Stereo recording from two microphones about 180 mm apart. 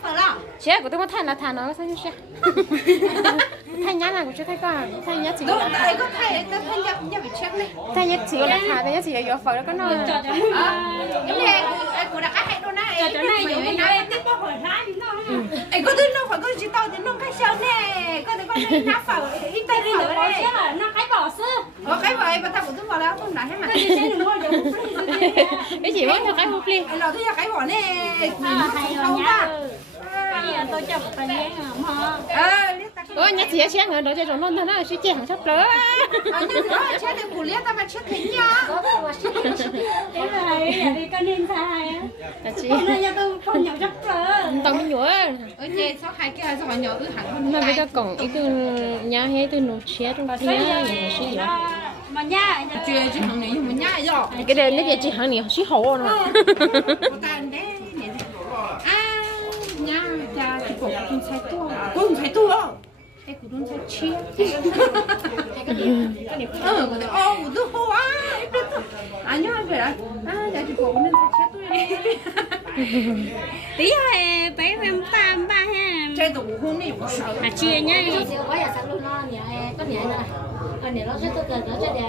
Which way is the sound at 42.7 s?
35° right (ahead or behind).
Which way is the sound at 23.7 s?
35° right (ahead or behind).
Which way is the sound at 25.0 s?
35° right (ahead or behind).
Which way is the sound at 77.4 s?
55° left (ahead or behind).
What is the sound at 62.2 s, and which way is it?
A woman's voice, 20° left (ahead or behind).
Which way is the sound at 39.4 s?
40° right (ahead or behind).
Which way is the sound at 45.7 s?
55° left (ahead or behind).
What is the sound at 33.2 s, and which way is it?
A woman's voice, 30° right (ahead or behind).